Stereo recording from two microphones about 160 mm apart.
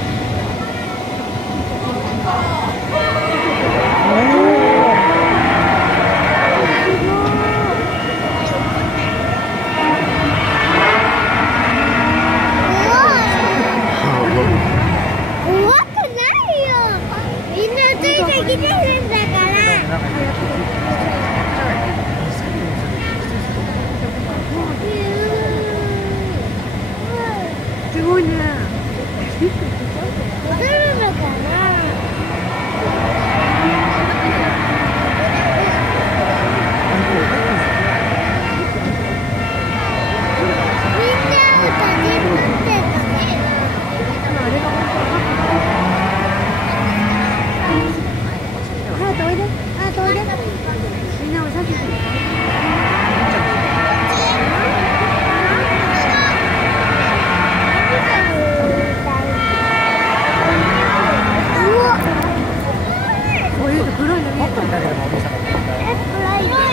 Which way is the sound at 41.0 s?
60° right (ahead or behind).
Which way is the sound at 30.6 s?
55° right (ahead or behind).